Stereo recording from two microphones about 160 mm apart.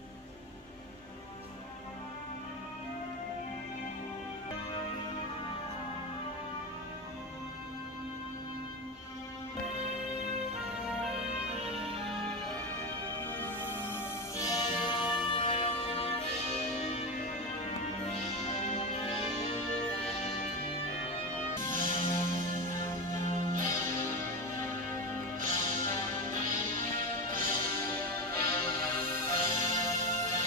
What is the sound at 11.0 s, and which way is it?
Music, 5° right (ahead or behind).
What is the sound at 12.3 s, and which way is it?
Music, 10° left (ahead or behind).